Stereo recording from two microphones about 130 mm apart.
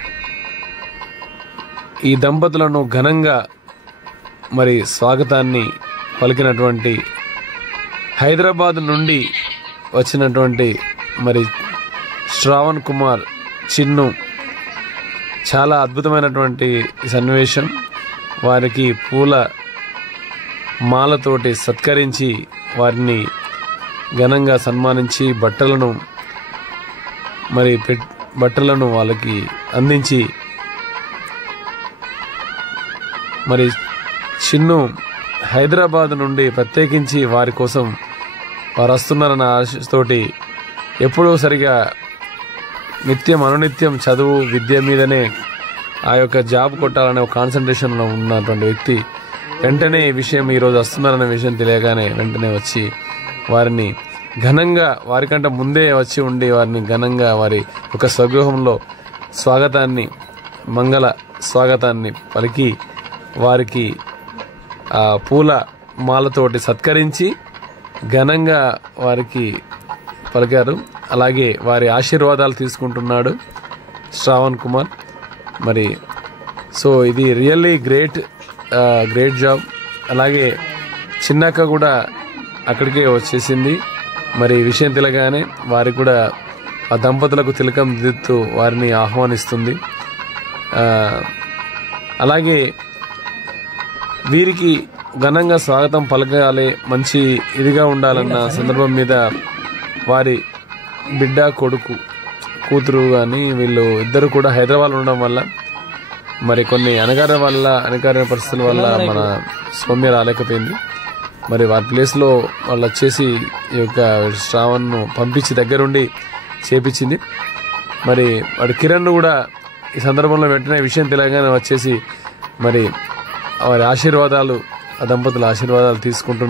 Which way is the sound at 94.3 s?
30° right (ahead or behind).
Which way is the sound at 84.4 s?
30° right (ahead or behind).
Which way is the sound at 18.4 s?
35° right (ahead or behind).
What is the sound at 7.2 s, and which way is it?
Music, 20° right (ahead or behind).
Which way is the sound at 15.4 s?
35° right (ahead or behind).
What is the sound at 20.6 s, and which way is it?
Insect, 20° right (ahead or behind).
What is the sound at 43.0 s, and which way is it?
Speech, 30° right (ahead or behind).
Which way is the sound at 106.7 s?
40° right (ahead or behind).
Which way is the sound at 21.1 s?
30° right (ahead or behind).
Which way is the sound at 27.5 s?
35° right (ahead or behind).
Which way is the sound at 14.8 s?
20° right (ahead or behind).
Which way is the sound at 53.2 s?
25° right (ahead or behind).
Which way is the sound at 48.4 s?
30° right (ahead or behind).